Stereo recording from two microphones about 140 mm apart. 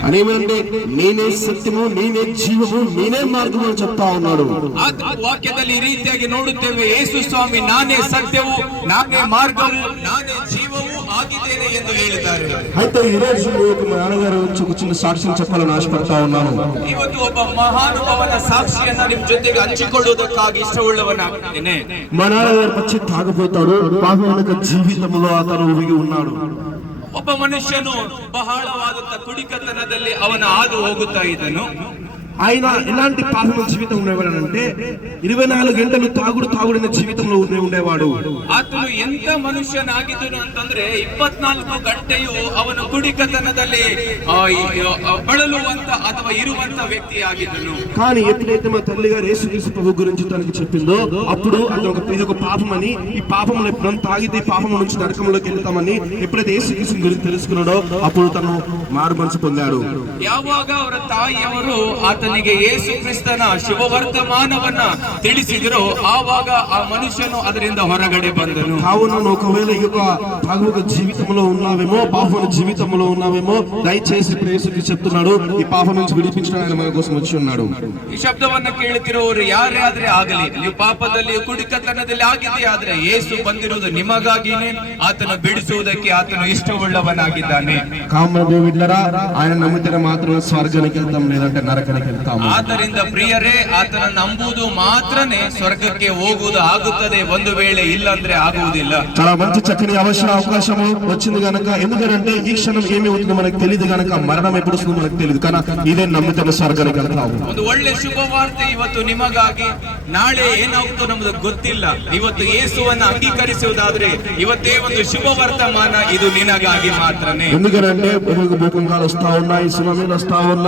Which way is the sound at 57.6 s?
15° right (ahead or behind).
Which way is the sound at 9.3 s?
15° right (ahead or behind).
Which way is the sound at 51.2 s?
15° right (ahead or behind).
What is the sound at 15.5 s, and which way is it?
A man's voice, 20° right (ahead or behind).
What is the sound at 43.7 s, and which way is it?
A man's voice, 15° right (ahead or behind).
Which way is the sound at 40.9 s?
10° right (ahead or behind).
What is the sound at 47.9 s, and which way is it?
A man's voice, 10° right (ahead or behind).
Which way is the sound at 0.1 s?
20° right (ahead or behind).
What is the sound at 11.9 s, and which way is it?
A man's voice, 20° right (ahead or behind).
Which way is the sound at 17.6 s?
15° right (ahead or behind).